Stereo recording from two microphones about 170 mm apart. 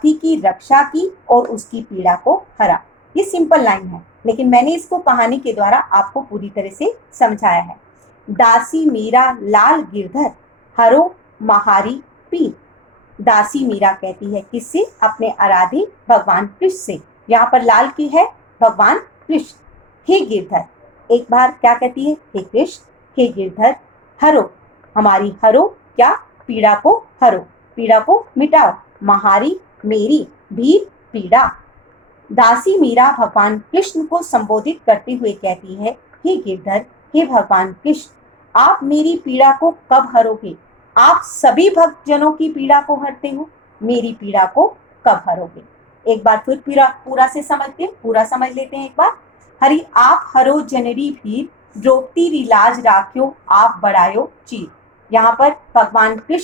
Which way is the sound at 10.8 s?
35° left (ahead or behind).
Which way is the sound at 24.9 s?
40° left (ahead or behind).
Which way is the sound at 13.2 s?
40° left (ahead or behind).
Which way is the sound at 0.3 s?
30° left (ahead or behind).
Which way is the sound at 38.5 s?
35° left (ahead or behind).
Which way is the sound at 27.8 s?
35° left (ahead or behind).